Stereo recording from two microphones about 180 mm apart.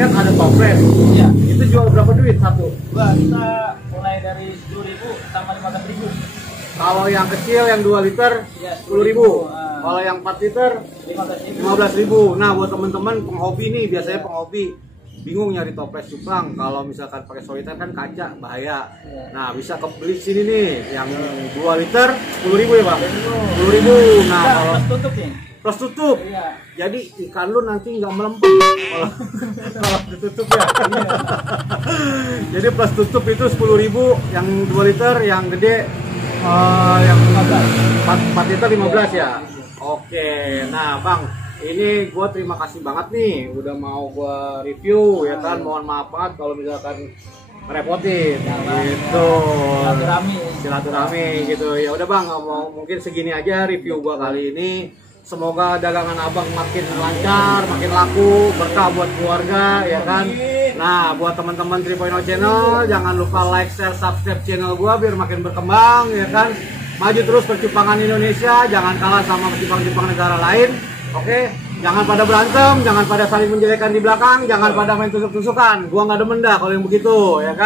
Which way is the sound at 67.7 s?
20° right (ahead or behind).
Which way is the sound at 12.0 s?
15° right (ahead or behind).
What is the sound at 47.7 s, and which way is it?
A man's voice, 15° right (ahead or behind).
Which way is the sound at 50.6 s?
15° right (ahead or behind).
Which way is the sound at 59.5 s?
15° right (ahead or behind).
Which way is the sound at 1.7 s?
10° right (ahead or behind).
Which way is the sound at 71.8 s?
15° right (ahead or behind).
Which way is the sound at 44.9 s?
15° right (ahead or behind).